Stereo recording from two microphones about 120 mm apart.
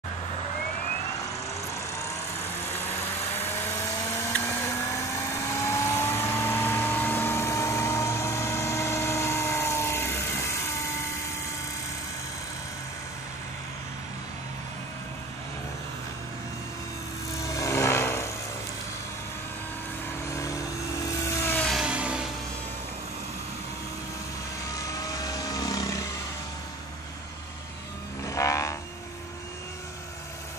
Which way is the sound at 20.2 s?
25° left (ahead or behind).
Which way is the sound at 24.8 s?
30° left (ahead or behind).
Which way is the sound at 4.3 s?
10° left (ahead or behind).